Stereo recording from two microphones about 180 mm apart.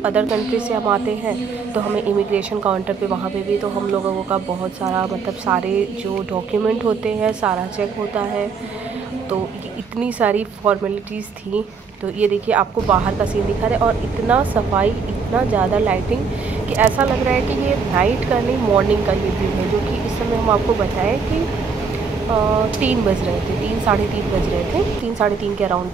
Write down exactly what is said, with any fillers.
Other country से हम आते हैं तो हमें इमिग्रेशन काउंटर पे वहाँ पे भी तो हम लोगों का बहुत सारा मतलब सारे जो डॉक्यूमेंट होते हैं सारा चेक होता है। तो इतनी सारी फॉर्मेलिटीज़ थी। तो ये देखिए आपको बाहर का सीन दिखा रहे हैं और इतना सफाई, इतना ज़्यादा लाइटिंग कि ऐसा लग रहा है कि ये नाइट का नहीं मॉर्निंग का ये व्यू है। जो कि इस समय हम आपको बताएं कि आ, तीन बज रहे थे, तीन साढ़े तीन बज रहे थे, तीन साढ़े तीन के अराउंड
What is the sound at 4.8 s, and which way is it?
A woman's voice, 20° right (ahead or behind).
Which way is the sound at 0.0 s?
5° right (ahead or behind).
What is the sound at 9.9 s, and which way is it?
A woman's voice, 10° right (ahead or behind).